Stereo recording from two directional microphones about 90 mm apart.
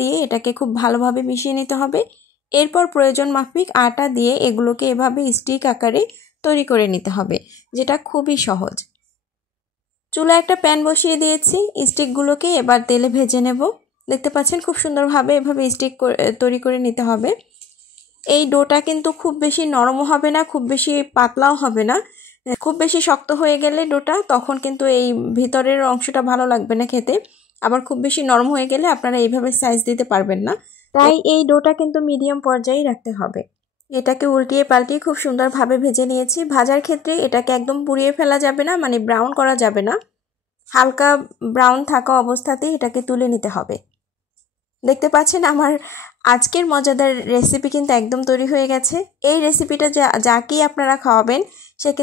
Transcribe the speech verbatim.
দিয়ে এটাকে খুব ভালোভাবে মিশিয়ে নিতে হবে। এরপর প্রয়োজন মাফিক আটা দিয়ে এগুলোকে এভাবে স্টিক আকারে তৈরি করে নিতে হবে, যেটা খুবই সহজ। চুলায় একটা প্যান বসিয়ে দিয়েছি, স্টিকগুলোকে এবার তেলে ভেজে নেব। দেখতে পাচ্ছেন খুব সুন্দরভাবে এভাবে স্টিক তৈরি করে নিতে হবে। এই ডোটা কিন্তু খুব বেশি নরমও হবে না, খুব বেশি পাতলাও হবে না। খুব বেশি শক্ত হয়ে গেলে ডোটা তখন কিন্তু এই ভিতরের অংশটা ভালো লাগবে না খেতে, আবার খুব বেশি নরম হয়ে গেলে আপনারা এইভাবে সাইজ দিতে পারবেন না। তাই এই ডোটা কিন্তু মিডিয়াম পর্যায়ে রাখতে হবে। এটাকে উল্টিয়ে পাল্টিয়ে খুব সুন্দরভাবে ভেজে নিয়েছি। ভাজার ক্ষেত্রে এটাকে একদম পুড়িয়ে ফেলা যাবে না, মানে ব্রাউন করা যাবে না, হালকা ব্রাউন থাকা অবস্থাতেই এটাকে তুলে নিতে হবে। দেখতে পাচ্ছেন আমার আজকের মজাদার রেসিপি কিন্তু একদম তৈরি হয়ে গেছে। এই রেসিপিটা যা যাকেই আপনারা খাওয়াবেন সে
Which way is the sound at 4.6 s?
25° left (ahead or behind).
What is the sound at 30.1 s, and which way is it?
Speech, 30° left (ahead or behind).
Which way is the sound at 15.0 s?
40° left (ahead or behind).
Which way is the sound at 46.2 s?
40° left (ahead or behind).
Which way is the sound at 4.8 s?
40° left (ahead or behind).